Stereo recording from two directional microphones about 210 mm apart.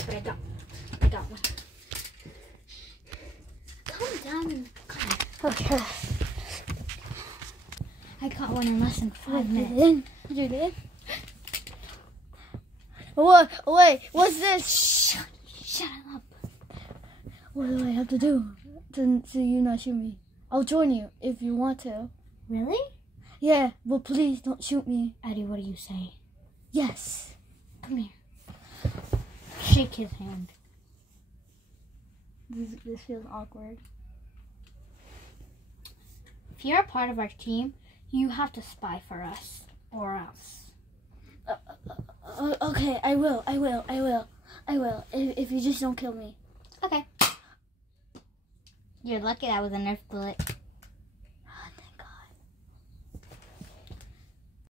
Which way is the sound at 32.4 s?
5° right (ahead or behind).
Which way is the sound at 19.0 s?
20° right (ahead or behind).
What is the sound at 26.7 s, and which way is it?
Speech, 15° right (ahead or behind).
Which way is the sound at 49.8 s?
25° left (ahead or behind).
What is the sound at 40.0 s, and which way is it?
Speech, 30° left (ahead or behind).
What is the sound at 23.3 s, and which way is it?
A child's voice, 20° right (ahead or behind).